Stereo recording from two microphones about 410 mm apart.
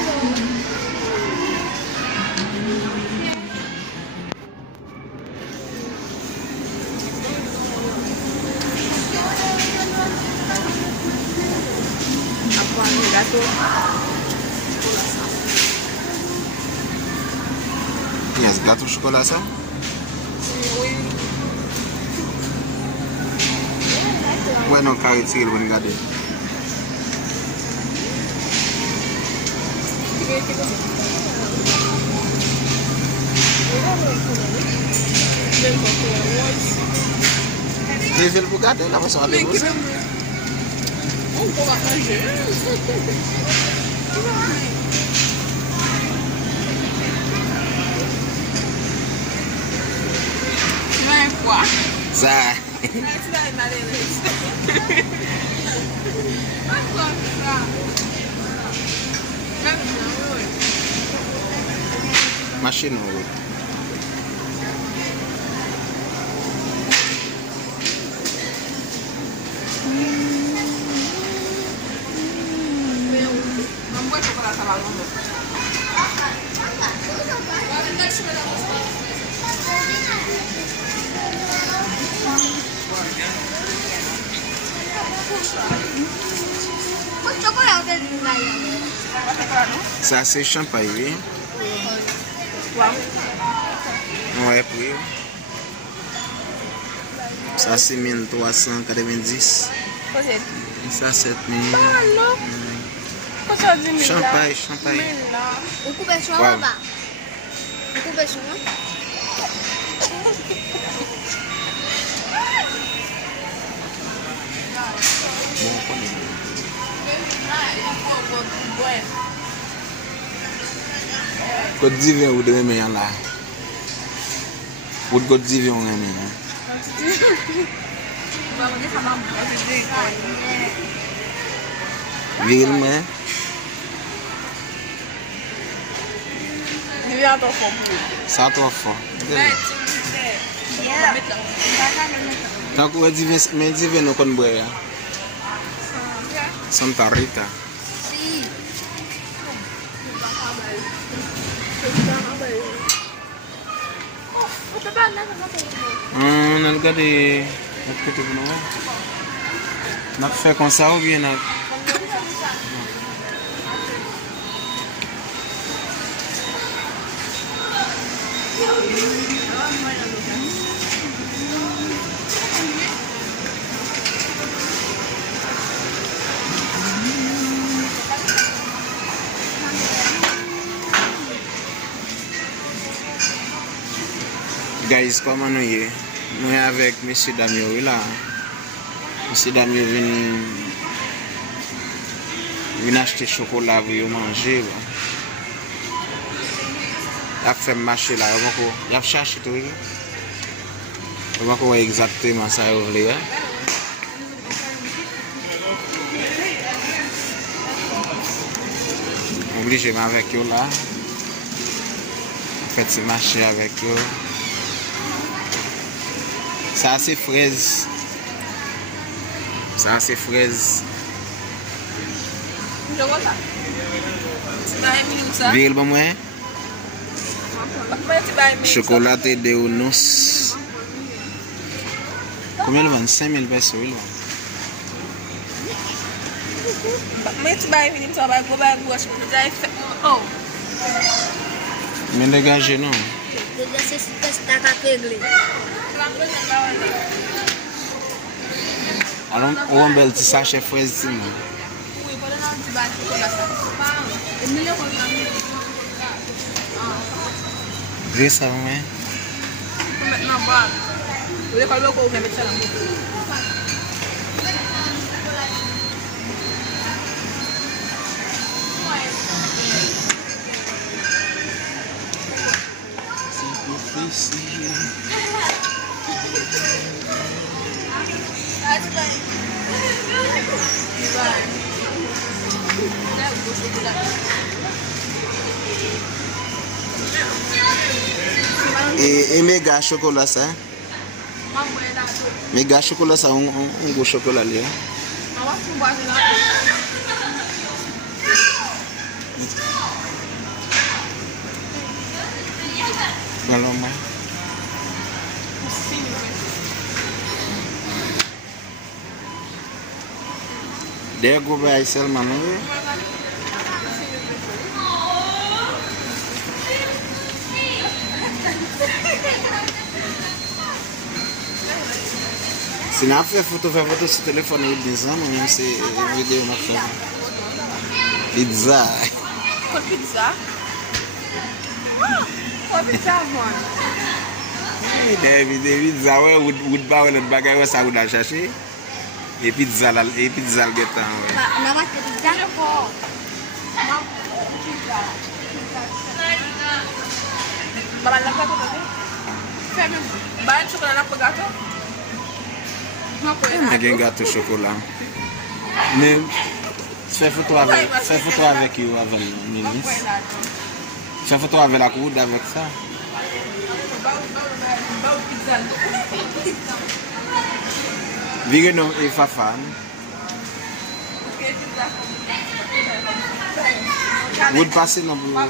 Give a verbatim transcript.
आपको gato. Yes, gato chocolat ça? Oui. Bueno, carré tiré le bon garder. Levez le pour garder là, parce qu'on va lever ça. On pourra manger. Mais quoi? Ça. Let's not not in this. What's up, that? Machine wood. Non vuoi cioccolata alla mano? Ça c'est champagne, oui. Ouais, oui. Ça c'est mille trois cent quatre-vingt-dix. Ça sept mille. Champagne, champagne. On coupe sur là bas. On coupe sur là. Côte d'Ivoire ou de même là. Ou de Côte d'Ivoire on aime. Virement. Ça trop fort. Tant que vous dites mais divin nous connait boire. Santa Rita. Si. On a regardé on a fait comme ça ou bien on guys, comment nous y est? Nous sommes avec M. Damio là. M. Damio vient vient acheter chocolat pour manger. Il a fait marcher là, il a cherché tout. Je ne sais pas exactement ça vous voulez. Obligé avec eux là. Faites ce marché avec eux. Ça c'est fraise. Ça c'est fraise. Ville pour moi. Chocolaté de noces. Combien le vend? cinq mille pesos il vend. Mais tu vas venir ça va go ba gauche pour dire oh. Mais dégagez non. Dégagez c'est pas ta régler. Alors on bel petit sachet fraise non. Oui, pour un petit bac chocolat. Et million Gré ça ouais. Maintenant bas. Vous voulez pas le ko mettre ça là. Et, et méga chocolat ça? Méga chocolat ça, un, un gros chocolat là. Alors moi. Dia go buy seulement non. Si n'a fait photo faire photo sur téléphone il dix ans même c'est vidéo m'a fait. Pizza. Quoi pizza? Quoi pizza moi? Des vidéos pizza ouais would ba ouais notre bagage ça ou la chercher. Et pizza là et pizza le guetant ouais. On va pizza je crois. Bala la gâteau bébé. Fais même ba chocolat là pour gâteau. Il y a un gâteau chocolat. Mais fais photo avec fais photo avec eux avant Milis. Fais photo avec la coude avec ça. Vire non et Fafan. Would passer non pour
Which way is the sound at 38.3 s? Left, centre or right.
Left.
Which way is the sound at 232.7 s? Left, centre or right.
Left.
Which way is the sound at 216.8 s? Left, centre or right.
Left.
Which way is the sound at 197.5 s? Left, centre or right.
Left.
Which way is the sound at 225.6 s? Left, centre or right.
Left.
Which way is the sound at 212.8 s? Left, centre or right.
Left.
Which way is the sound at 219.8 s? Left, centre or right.
Left.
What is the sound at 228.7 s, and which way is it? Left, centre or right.
Speech, left.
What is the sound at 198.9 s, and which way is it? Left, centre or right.
Speech, left.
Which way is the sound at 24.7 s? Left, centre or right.
Left.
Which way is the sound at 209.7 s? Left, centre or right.
Left.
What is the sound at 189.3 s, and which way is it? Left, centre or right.
Speech, left.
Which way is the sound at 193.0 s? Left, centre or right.
Left.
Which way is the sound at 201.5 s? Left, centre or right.
Left.